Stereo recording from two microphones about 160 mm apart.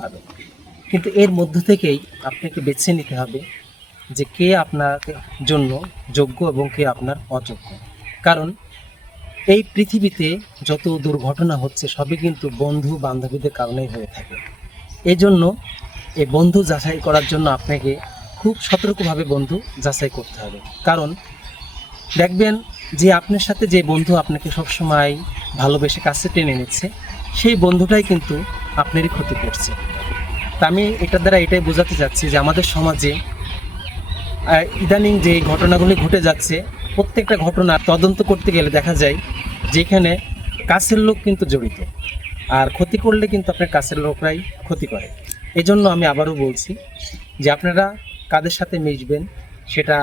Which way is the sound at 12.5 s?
15° left (ahead or behind).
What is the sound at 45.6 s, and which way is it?
Speech, 10° left (ahead or behind).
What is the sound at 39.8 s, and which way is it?
Speech, 10° left (ahead or behind).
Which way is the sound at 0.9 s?
Centre (ahead or behind).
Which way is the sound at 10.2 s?
Centre (ahead or behind).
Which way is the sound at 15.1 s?
5° left (ahead or behind).